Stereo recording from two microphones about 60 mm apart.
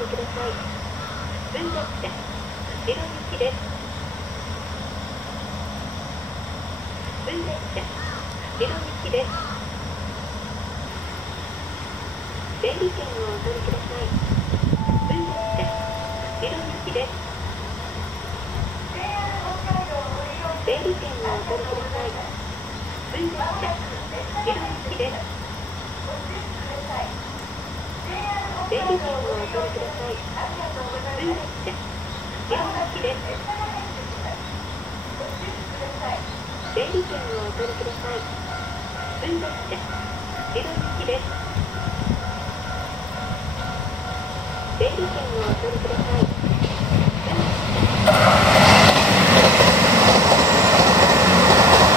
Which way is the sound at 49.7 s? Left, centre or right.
Right.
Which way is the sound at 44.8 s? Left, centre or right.
Centre.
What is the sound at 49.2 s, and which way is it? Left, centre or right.
Vehicle, right.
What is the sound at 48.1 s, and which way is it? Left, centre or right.
Vehicle, centre.